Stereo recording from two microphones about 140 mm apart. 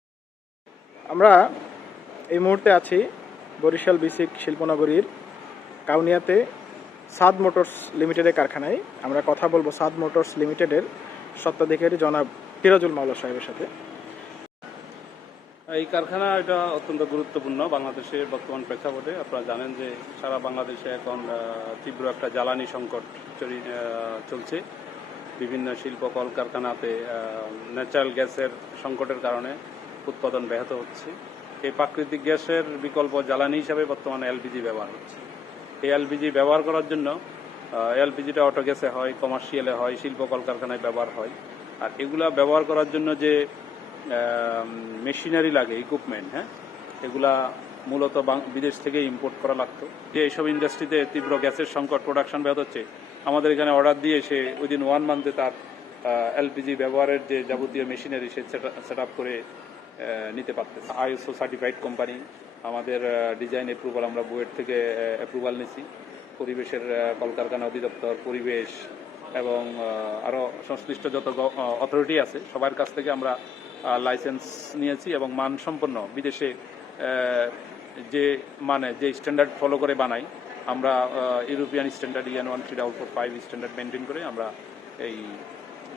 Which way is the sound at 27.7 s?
10° left (ahead or behind).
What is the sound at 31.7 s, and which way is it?
Speech, 5° left (ahead or behind).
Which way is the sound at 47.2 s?
20° left (ahead or behind).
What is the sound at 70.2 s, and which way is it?
A man's voice, 15° left (ahead or behind).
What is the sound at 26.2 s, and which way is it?
A man's voice, 10° left (ahead or behind).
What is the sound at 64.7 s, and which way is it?
Speech, 10° left (ahead or behind).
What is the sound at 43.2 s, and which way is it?
A man's voice, 5° left (ahead or behind).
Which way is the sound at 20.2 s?
15° left (ahead or behind).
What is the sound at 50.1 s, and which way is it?
A man's voice, centre (ahead or behind).